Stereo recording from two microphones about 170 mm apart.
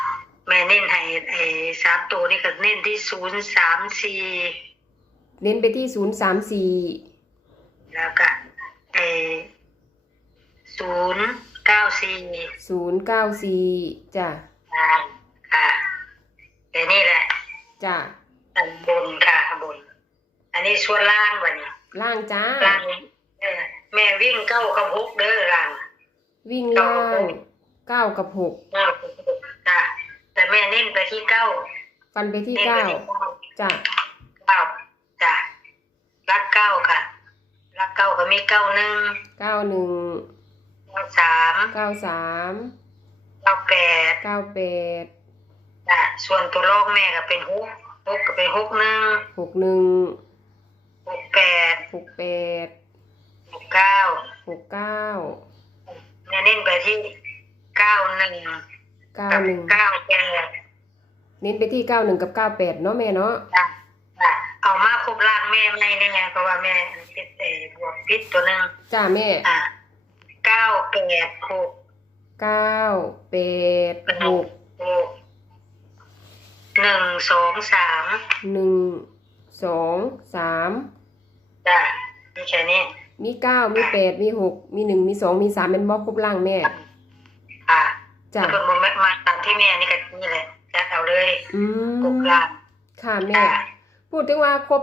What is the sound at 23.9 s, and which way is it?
Speech, centre (ahead or behind).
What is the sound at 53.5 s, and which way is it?
Sheep, centre (ahead or behind).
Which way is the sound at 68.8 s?
20° left (ahead or behind).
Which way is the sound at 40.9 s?
Centre (ahead or behind).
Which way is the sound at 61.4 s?
20° left (ahead or behind).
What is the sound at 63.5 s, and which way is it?
A woman's voice, 5° left (ahead or behind).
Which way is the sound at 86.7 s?
Centre (ahead or behind).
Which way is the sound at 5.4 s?
20° left (ahead or behind).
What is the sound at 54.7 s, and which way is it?
Speech, 15° left (ahead or behind).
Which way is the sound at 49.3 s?
15° left (ahead or behind).